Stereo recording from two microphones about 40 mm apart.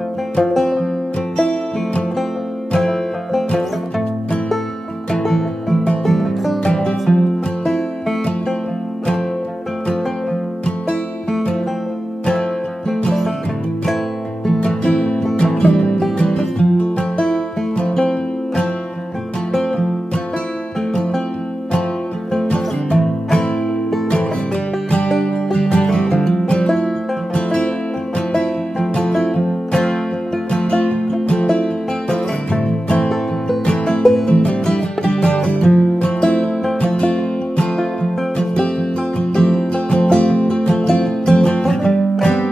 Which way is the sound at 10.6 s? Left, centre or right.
Centre.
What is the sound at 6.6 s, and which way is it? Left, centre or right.
Music, left.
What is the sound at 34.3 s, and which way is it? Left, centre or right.
Music, left.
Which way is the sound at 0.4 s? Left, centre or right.
Centre.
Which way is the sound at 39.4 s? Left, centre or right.
Left.